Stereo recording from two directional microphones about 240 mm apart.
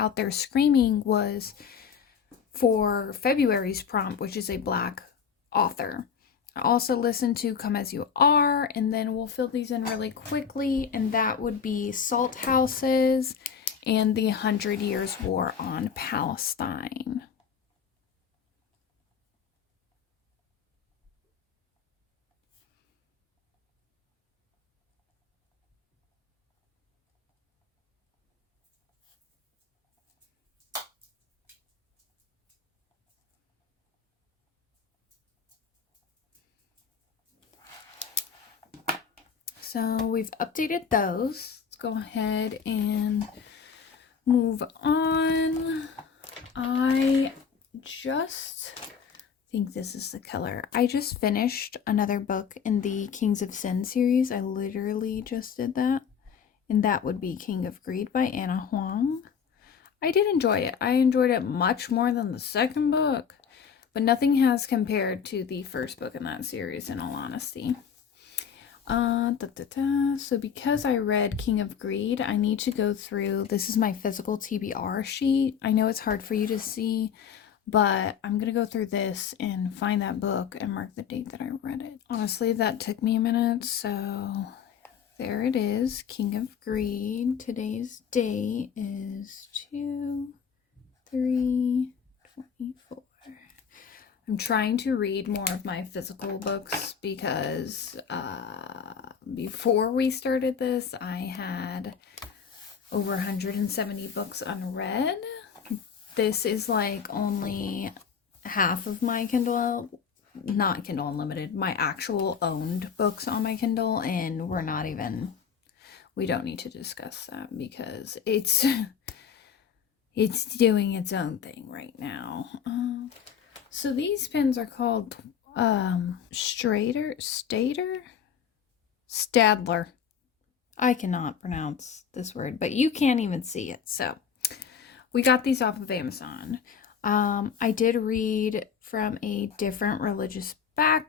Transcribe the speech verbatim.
out there screaming was for February's prompt, which is a Black author. I also listened to Come As You Are, and then we'll fill these in really quickly, and that would be Salt Houses and the Hundred Years' War on Palestine. So we've updated those. Let's go ahead and move on. I just think this is the color. I just finished another book in the Kings of Sin series. I literally just did that. And that would be King of Greed by Anna Huang. I did enjoy it. I enjoyed it much more than the second book. But nothing has compared to the first book in that series, in all honesty. Uh, da, da, da. So because I read King of Greed, I need to go through, this is my physical T B R sheet. I know it's hard for you to see, but I'm going to go through this and find that book and mark the date that I read it. Honestly, that took me a minute, so there it is, King of Greed. Today's date is two three twenty-four. I'm trying to read more of my physical books because uh, before we started this, I had over one hundred seventy books unread. This is like only half of my Kindle, not Kindle Unlimited, my actual owned books on my Kindle, and we're not even, we don't need to discuss that because it's, it's doing its own thing right now. Uh, So these pens are called um, Strader, Stater, Stadler. I cannot pronounce this word, but you can't even see it. So we got these off of Amazon. Um, I did read from a different religious background.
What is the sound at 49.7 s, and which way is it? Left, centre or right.
Speech, left.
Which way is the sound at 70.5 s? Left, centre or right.
Left.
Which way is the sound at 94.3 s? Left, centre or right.
Left.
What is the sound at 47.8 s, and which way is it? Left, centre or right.
Speech, left.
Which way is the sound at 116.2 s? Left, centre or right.
Left.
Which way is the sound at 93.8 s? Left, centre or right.
Left.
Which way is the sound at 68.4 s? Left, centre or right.
Left.